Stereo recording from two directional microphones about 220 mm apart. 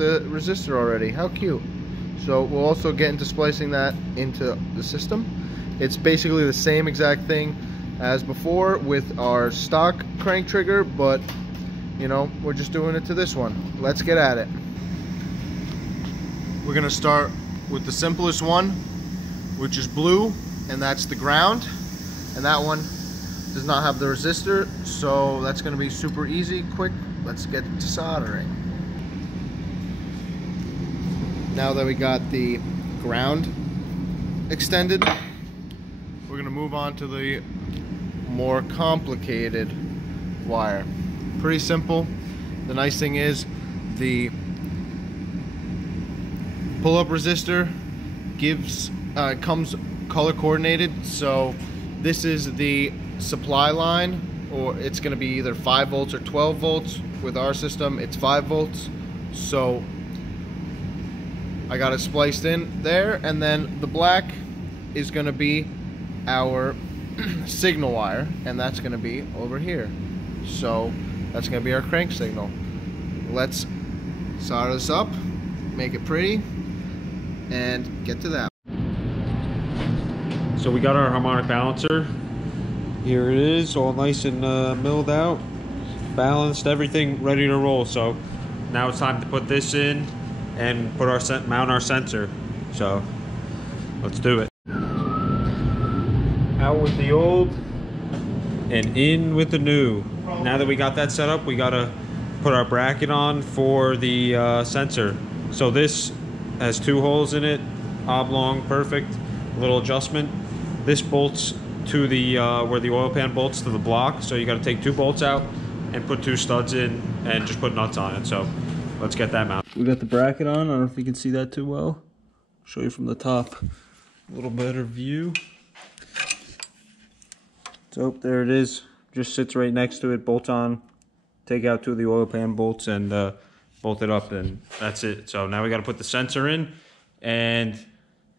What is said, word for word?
the resistor already. How cute. So we'll also get into splicing that into the system. It's basically the same exact thing as before with our stock crank trigger, but you know, we're just doing it to this one. Let's get at it. We're gonna start with the simplest one, which is blue, and that's the ground, and that one does not have the resistor, so that's gonna be super easy, quick. Let's get to soldering. Now that we got the ground extended, we're gonna move on to the more complicated wire. Pretty simple. The nice thing is the pull-up resistor gives uh, comes color coordinated, so this is the supply line, or it's gonna be either five volts or twelve volts. With our system it's five volts, so I got it spliced in there, and then the black is going to be our signal wire, and that's going to be over here. So that's going to be our crank signal. Let's solder this up, make it pretty, and get to that. So we got our harmonic balancer. Here it is, all nice and uh, milled out, balanced, everything ready to roll. So now it's time to put this in and put our mount our sensor. So let's do it. Out with the old and in with the new. Now that we got that set up, we gotta put our bracket on for the uh, sensor. So this has two holes in it, oblong, perfect. A little adjustment. This bolts to the uh, where the oil pan bolts to the block. So you gotta take two bolts out and put two studs in and just put nuts on it. So let's get that mounted. We got the bracket on. I don't know if you can see that too well. I'll show you from the top. A little better view. So there it is. Just sits right next to it. Bolts on. Take out two of the oil pan bolts and uh, bolt it up, and that's it. So now we got to put the sensor in, and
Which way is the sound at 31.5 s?
5° right (ahead or behind).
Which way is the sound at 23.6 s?
10° right (ahead or behind).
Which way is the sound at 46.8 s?
Centre (ahead or behind).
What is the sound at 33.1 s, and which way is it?
Dishes, 5° right (ahead or behind).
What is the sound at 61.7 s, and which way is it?
Speech, 5° left (ahead or behind).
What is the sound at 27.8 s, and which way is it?
Speech, 5° right (ahead or behind).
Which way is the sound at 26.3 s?
20° left (ahead or behind).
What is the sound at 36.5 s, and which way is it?
Speech, 5° right (ahead or behind).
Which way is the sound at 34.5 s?
5° right (ahead or behind).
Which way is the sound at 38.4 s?
Centre (ahead or behind).